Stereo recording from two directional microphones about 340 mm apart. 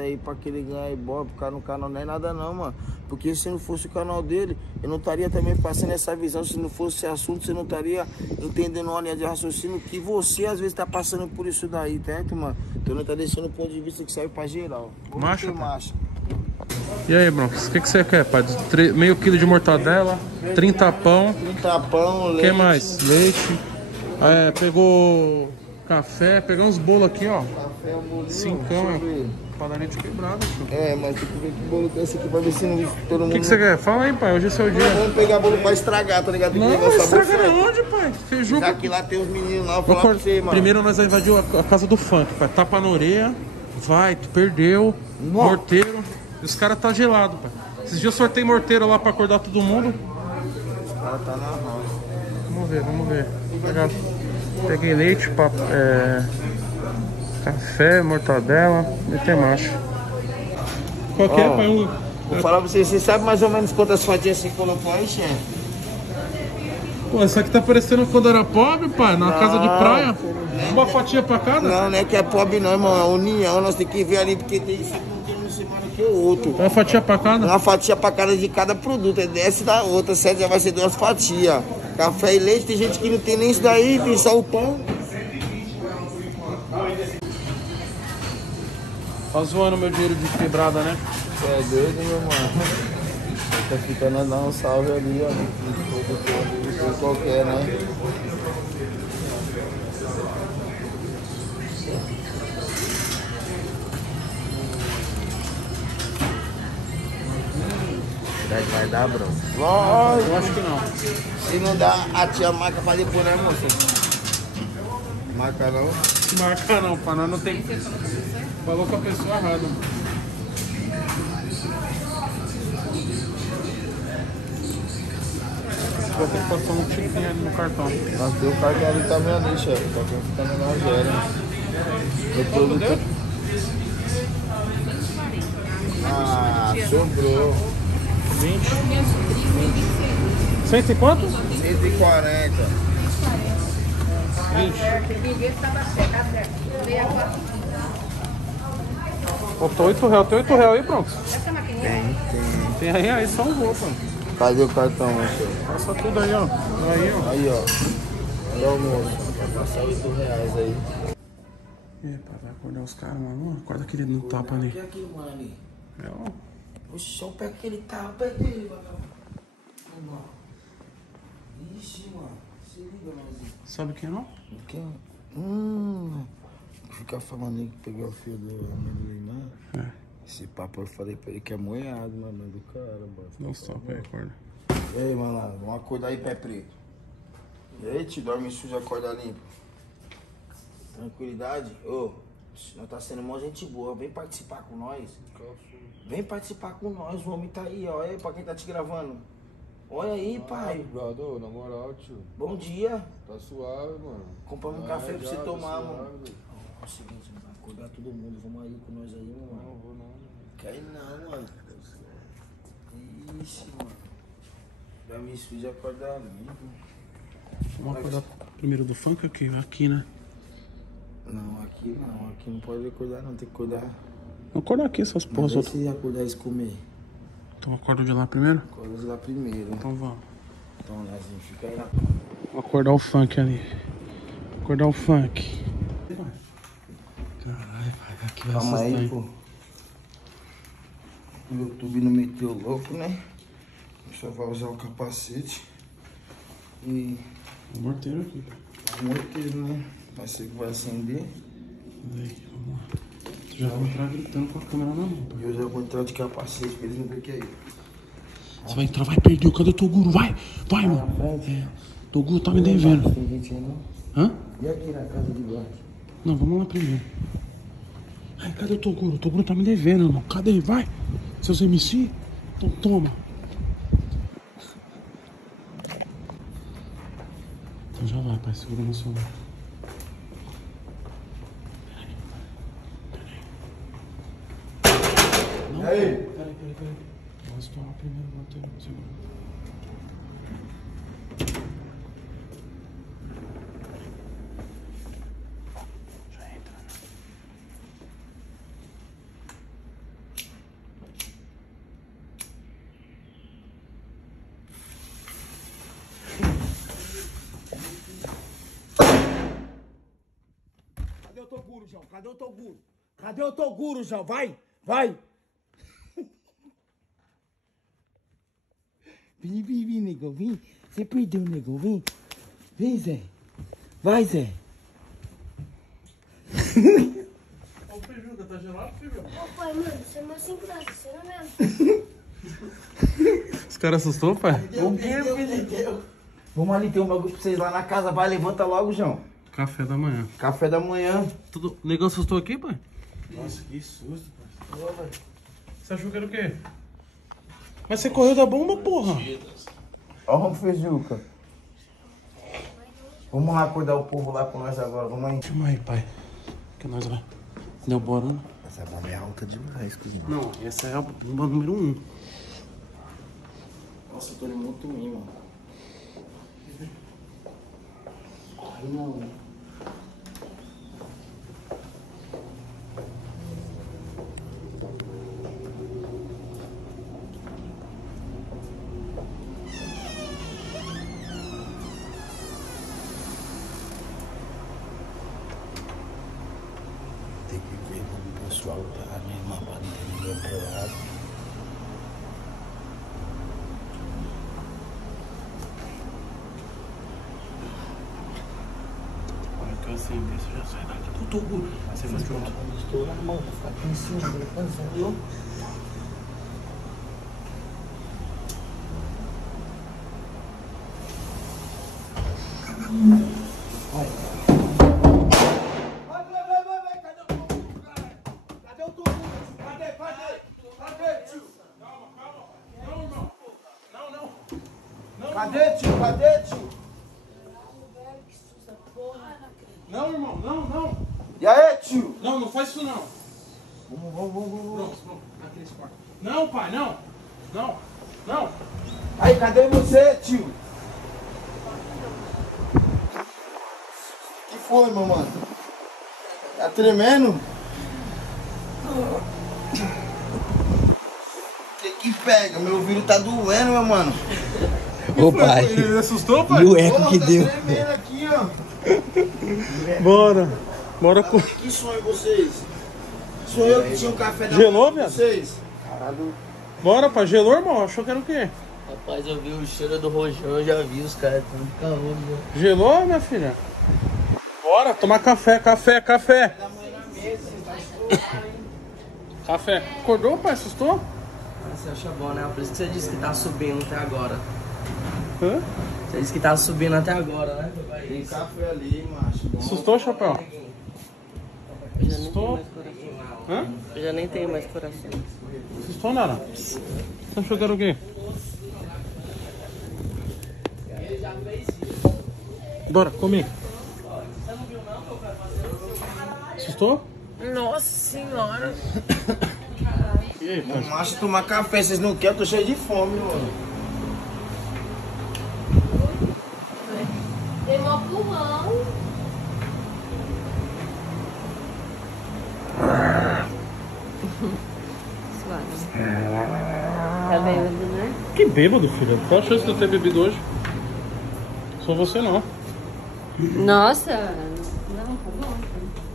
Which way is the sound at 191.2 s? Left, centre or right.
Centre.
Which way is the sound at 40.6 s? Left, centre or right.
Centre.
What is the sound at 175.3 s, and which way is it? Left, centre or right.
Speech, centre.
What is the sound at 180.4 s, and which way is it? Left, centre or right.
Speech, centre.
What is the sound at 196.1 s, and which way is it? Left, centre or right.
Speech, centre.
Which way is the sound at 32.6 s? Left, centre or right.
Centre.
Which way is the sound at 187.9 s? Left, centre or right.
Centre.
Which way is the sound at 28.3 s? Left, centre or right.
Centre.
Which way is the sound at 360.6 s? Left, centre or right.
Centre.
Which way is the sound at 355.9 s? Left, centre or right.
Centre.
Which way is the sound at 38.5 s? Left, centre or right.
Centre.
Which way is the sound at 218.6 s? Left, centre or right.
Left.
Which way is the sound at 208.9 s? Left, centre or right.
Centre.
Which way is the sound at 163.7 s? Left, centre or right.
Centre.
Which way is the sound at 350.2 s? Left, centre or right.
Centre.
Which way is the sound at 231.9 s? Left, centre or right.
Centre.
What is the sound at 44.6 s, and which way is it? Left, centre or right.
Speech, centre.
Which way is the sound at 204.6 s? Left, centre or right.
Centre.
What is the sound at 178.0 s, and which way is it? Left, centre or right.
Speech, centre.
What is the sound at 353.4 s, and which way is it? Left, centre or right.
A man's voice, centre.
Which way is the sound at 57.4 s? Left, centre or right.
Centre.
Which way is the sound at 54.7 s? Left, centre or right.
Centre.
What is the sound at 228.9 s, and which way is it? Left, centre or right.
A man's voice, centre.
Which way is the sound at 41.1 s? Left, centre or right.
Left.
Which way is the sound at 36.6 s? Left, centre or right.
Centre.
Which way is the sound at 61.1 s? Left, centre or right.
Centre.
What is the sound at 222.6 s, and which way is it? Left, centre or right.
A man's voice, centre.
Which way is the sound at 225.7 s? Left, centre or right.
Centre.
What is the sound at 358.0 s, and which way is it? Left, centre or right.
A man's voice, centre.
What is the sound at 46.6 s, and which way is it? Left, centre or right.
Speech, centre.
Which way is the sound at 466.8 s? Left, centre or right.
Centre.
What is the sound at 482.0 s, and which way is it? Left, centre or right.
Speech, centre.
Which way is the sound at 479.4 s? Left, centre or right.
Centre.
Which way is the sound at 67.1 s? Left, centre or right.
Centre.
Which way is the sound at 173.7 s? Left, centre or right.
Centre.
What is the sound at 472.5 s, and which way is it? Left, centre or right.
Speech, centre.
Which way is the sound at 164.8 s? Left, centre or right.
Centre.